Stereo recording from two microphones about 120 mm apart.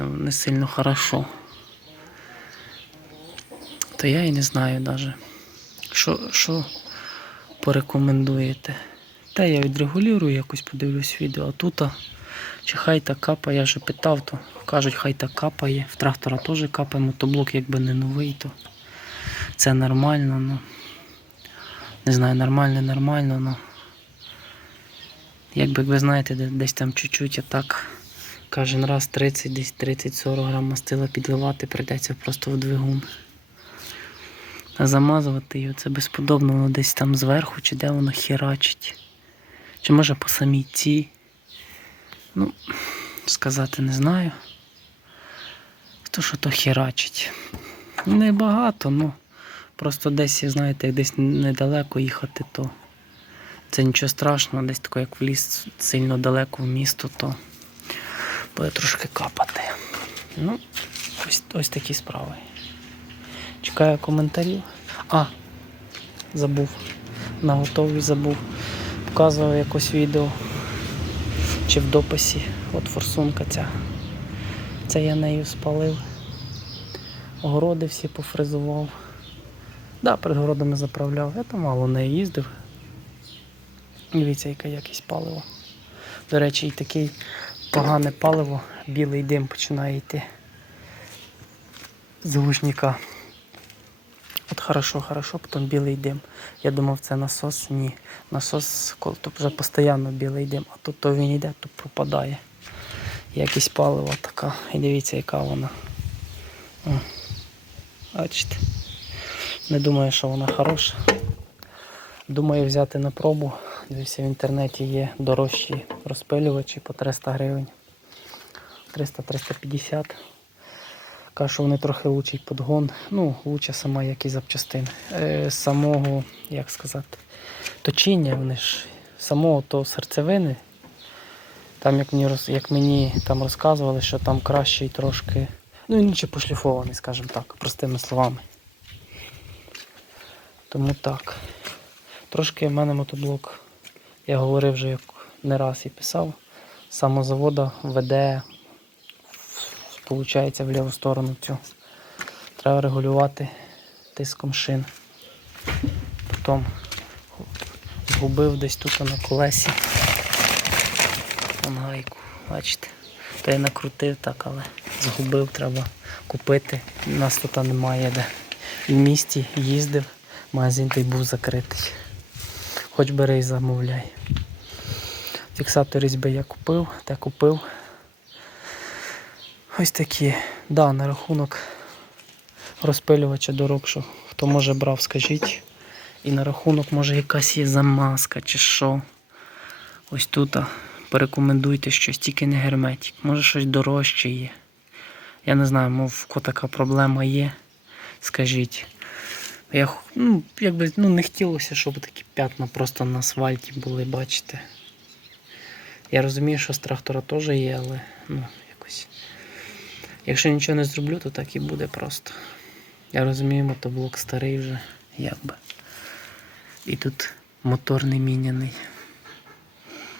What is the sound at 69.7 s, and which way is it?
Speech, 10° left (ahead or behind).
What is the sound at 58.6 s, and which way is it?
Speech, centre (ahead or behind).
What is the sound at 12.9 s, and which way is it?
Speech, 10° left (ahead or behind).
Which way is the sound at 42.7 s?
15° right (ahead or behind).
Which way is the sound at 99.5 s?
20° left (ahead or behind).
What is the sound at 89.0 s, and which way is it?
Speech, 20° right (ahead or behind).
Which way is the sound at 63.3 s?
15° left (ahead or behind).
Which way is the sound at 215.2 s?
25° left (ahead or behind).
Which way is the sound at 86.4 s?
5° left (ahead or behind).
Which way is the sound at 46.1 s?
Centre (ahead or behind).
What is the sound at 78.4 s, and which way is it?
Speech, 40° right (ahead or behind).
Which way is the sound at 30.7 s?
5° right (ahead or behind).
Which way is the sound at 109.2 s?
Centre (ahead or behind).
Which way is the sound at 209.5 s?
Centre (ahead or behind).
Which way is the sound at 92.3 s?
15° right (ahead or behind).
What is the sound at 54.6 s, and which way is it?
Speech, 15° left (ahead or behind).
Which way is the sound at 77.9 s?
10° right (ahead or behind).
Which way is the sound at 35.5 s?
10° left (ahead or behind).